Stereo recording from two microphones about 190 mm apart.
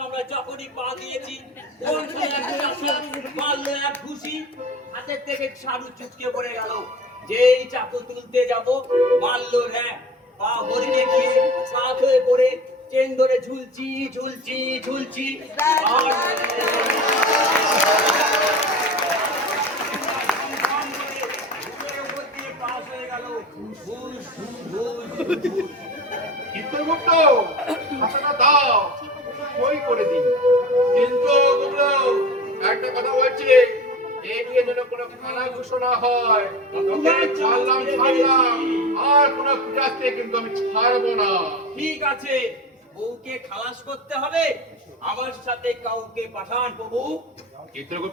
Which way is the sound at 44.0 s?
5° right (ahead or behind).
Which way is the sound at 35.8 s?
40° right (ahead or behind).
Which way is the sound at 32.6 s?
40° right (ahead or behind).